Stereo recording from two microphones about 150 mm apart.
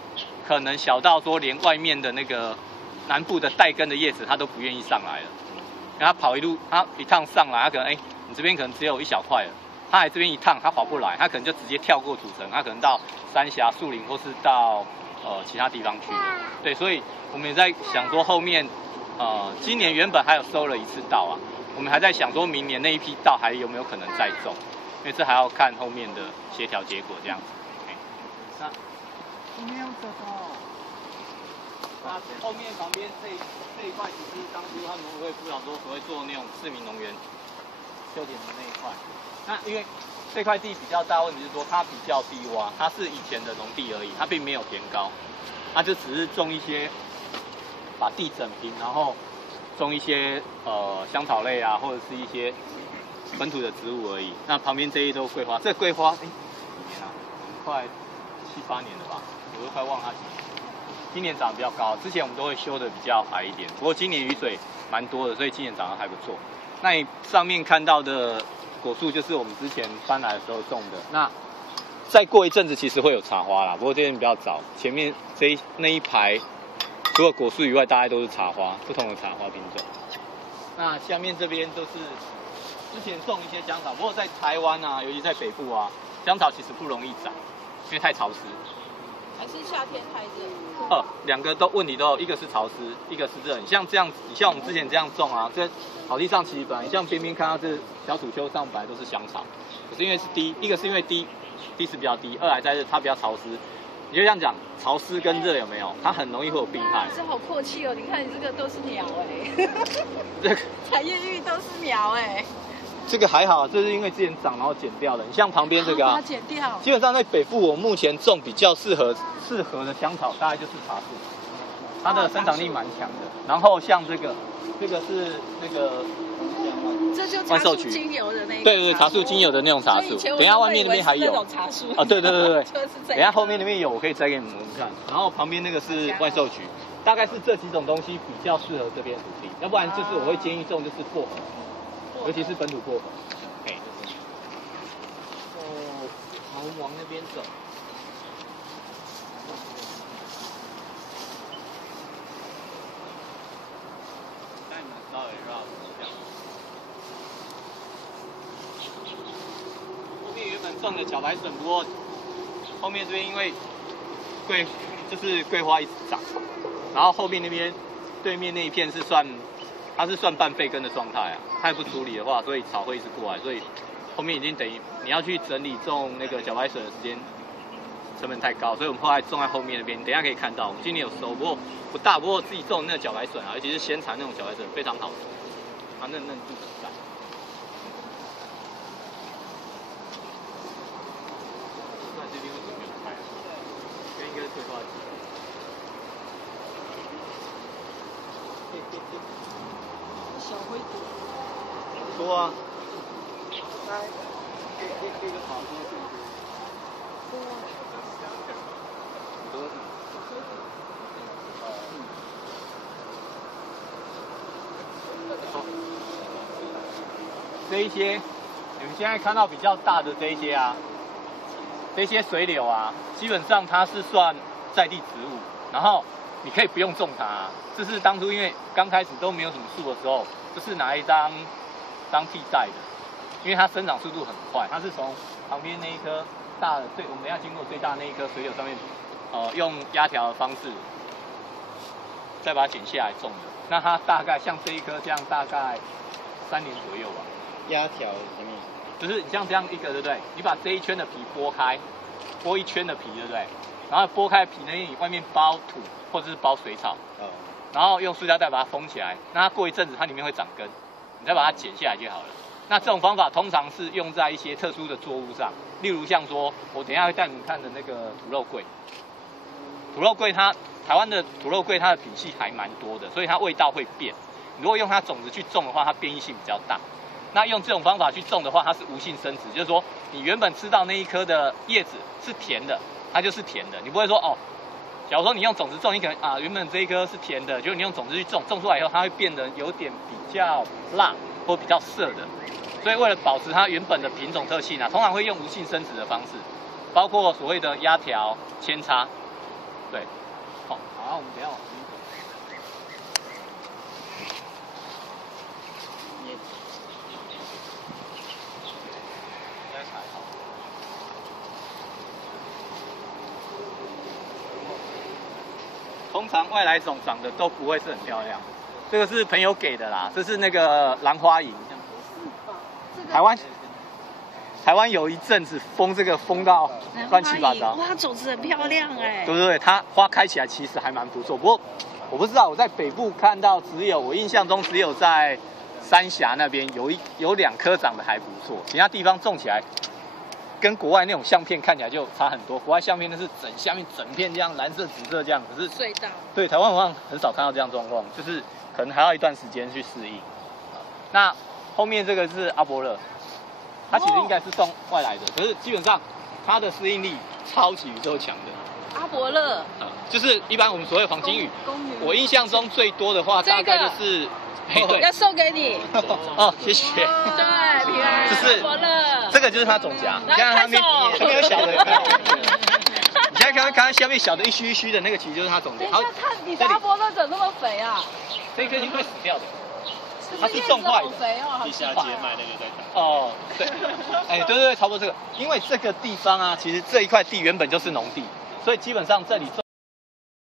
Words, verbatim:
可能小到说连外面的那个南部的带根的叶子它都不愿意上来了。然后他跑一路，他一趟上来，他可能哎、欸，你这边可能只有一小块了，他来这边一趟他划不来，他可能就直接跳过土城，他可能到三峡、树林或是到呃其他地方去了。对，所以我们也在想说后面，呃，今年原本还有收了一次稻啊，我们还在想说明年那一批稻还有没有可能再种，因为这还要看后面的协调结果这样子。欸、那后面要走到。那后面旁边这这一块，其实当初他们农委会部长说只会做那种市民农园休田的那一块。那因为这块地比较大，问题是说它比较低洼，它是以前的农地而已，它并没有填高，它就只是种一些把地整平，然后种一些呃香草类啊，或者是一些本土的植物而已。那旁边这一都桂花，这桂花哎几年啊？快七八年了吧，我都快忘了它几年。今年长得比较高，之前我们都会修的比较矮一点，不过今年雨水蛮多的，所以今年长得还不错。那你上面看到的果树就是我们之前搬来的时候种的，那再过一阵子其实会有茶花啦，不过这边比较早，前面这一那一排除了果树以外，大概都是茶花，不同的茶花品种。那下面这边都是之前种一些香草，不过在台湾啊，尤其在北部啊，香草其实不容易长，因为太潮湿。还是夏天太热。哦，两个都问题都有，一个是潮湿，一个是热。你像这样，你像我们之前这样种啊，这草地上其实本来像边边看到这小土丘上本来都是香草，可是因为是低，一个是因为低地势比较低，二来在这它比较潮湿。你就这样讲，潮湿跟热有没有？它很容易会有病害。这好阔气哦！你看你这个都是鸟哎、欸，这个产业玉都是鸟哎、欸。这个还好，这是因为之前长然后剪掉的。你像旁边这个、啊，把它剪掉。基本上在北部，我目前种比较适合适合的香草，大概就是茶树，它的生长力蛮强的。然后像这个，这个是那个，这就茶树精油的那个。对对对，茶树精油的那种茶树。等一下外面那边还有。那种茶树。啊，对对对对。就是这样。等一下后面那边有，我可以摘给你们看。然后旁边那个是万寿菊，大概是这几种东西比较适合这边土地，要不然就是我会建议种就是薄荷。尤其是本土薄荷，哎，哦，好，我们往那边走。带你们稍微绕一下。后面原本种的茭白笋，不过后面这边因为桂就是桂花一直长，然后后面那边对面那一片是算。它是算半废根的状态啊，它不处理的话，所以草会一直过来，所以后面已经等于你要去整理种那个茭白笋的时间成本太高，所以我们后来种在后面那边，你等一下可以看到，我们今年有收，不过不大，不过自己种的那个茭白笋啊，尤其是鲜产那种茭白笋非常好吃，它嫩嫩度很赞。那这边为什么没有开？这应该是桂花机。 小灰土。多啊。来，这这这个好多是不是？多。很多是吗？小灰土。好。这一些，你们现在看到比较大的这一些啊，这些水柳啊，基本上它是算在地植物，然后你可以不用种它、啊。这是当初因为刚开始都没有什么树的时候，就是拿来当当替代的，因为它生长速度很快，它是从旁边那一棵大的最我们等一下经过最大的那一棵水柳上面，呃，用压条的方式再把它剪下来种的。那它大概像这一棵这样，大概三年左右吧。压条什么？就是你像这样一个，对不对？你把这一圈的皮剥开，剥一圈的皮，对不对？然后剥开皮呢，你外面包土或者是包水草，哦、然后用塑胶袋把它封起来。那它过一阵子，它里面会长根，你再把它剪下来就好了。那这种方法通常是用在一些特殊的作物上，例如像说，我等一下会带你们看的那个土肉桂。土肉桂它台湾的土肉桂它的品系还蛮多的，所以它味道会变。如果用它种子去种的话，它变异性比较大。那用这种方法去种的话，它是无性生殖，就是说你原本吃到那一颗的叶子是甜的，它就是甜的，你不会说哦，假如说你用种子种，你可能啊原本这一颗是甜的，就是你用种子去种，种出来以后它会变得有点比较辣或比较涩的，所以为了保持它原本的品种特性啊，通常会用无性生殖的方式，包括所谓的压条、扦插，对，好，好，我们等一下往前走。通常外来种长得都不会是很漂亮，这个是朋友给的啦，这是那个兰花楹。台湾台湾有一阵子封这个封到乱七八糟，哇，种子很漂亮哎。对不对？它花开起来其实还蛮不错，不过我不知道我在北部看到只有我印象中只有在三峡那边有一有两棵长得还不错，其他地方种起来跟国外那种相片看起来就差很多。国外相片那是整下面整片这样蓝色、紫色这样，可是隧道对台湾好像很少看到这样状况，就是可能还要一段时间去适应。那后面这个是阿伯勒，它其实应该是送外来的，可是基本上它的适应力超级宇宙强的。阿伯勒，嗯，就是一般我们所谓黄金羽，我印象中最多的话大概就是。哦、要送给你哦，谢谢。对，平安。就是这个就是它总夹，你看它没它没有小的，你现在看看下面小的一须一须的那个，其实就是它总夹。等一下，看你的阿伯勒怎么那么肥啊？这一颗已经快死掉的，它是种坏的。地下街卖那个在打。哦，对，哎，对对对，差不多这个，因为这个地方啊，其实这一块地原本就是农地，所以基本上这里种。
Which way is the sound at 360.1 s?
45° left (ahead or behind).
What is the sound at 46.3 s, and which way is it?
Speech, 15° right (ahead or behind).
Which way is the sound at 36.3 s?
Centre (ahead or behind).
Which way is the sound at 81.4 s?
60° right (ahead or behind).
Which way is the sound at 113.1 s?
40° right (ahead or behind).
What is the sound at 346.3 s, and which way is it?
Speech, 35° left (ahead or behind).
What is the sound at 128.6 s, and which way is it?
A man's voice, 45° left (ahead or behind).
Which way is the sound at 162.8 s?
Centre (ahead or behind).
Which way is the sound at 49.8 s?
15° right (ahead or behind).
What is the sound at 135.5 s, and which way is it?
Speech, 60° right (ahead or behind).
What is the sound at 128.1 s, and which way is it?
A woman's voice, 80° right.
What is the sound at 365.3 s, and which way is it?
Speech, 35° right (ahead or behind).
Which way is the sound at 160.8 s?
50° right (ahead or behind).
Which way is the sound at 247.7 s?
55° left (ahead or behind).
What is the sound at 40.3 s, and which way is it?
Speech, centre (ahead or behind).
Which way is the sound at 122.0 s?
5° right (ahead or behind).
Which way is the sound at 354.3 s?
30° left (ahead or behind).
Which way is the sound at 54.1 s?
15° right (ahead or behind).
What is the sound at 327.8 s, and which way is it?
Speech, 60° right (ahead or behind).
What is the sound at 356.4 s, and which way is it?
Speech, 55° left (ahead or behind).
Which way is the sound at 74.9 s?
60° right (ahead or behind).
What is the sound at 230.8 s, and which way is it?
A man's voice, 15° right (ahead or behind).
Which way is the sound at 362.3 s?
40° left (ahead or behind).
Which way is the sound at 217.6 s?
10° right (ahead or behind).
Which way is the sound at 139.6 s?
55° right (ahead or behind).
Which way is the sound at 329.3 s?
15° left (ahead or behind).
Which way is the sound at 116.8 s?
40° right (ahead or behind).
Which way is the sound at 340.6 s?
25° left (ahead or behind).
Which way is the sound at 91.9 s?
10° right (ahead or behind).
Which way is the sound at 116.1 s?
Centre (ahead or behind).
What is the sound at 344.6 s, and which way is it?
Speech, 35° left (ahead or behind).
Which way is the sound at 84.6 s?
35° right (ahead or behind).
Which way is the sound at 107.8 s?
60° left (ahead or behind).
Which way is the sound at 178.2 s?
10° left (ahead or behind).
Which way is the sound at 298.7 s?
5° right (ahead or behind).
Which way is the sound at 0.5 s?
Centre (ahead or behind).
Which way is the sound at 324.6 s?
15° left (ahead or behind).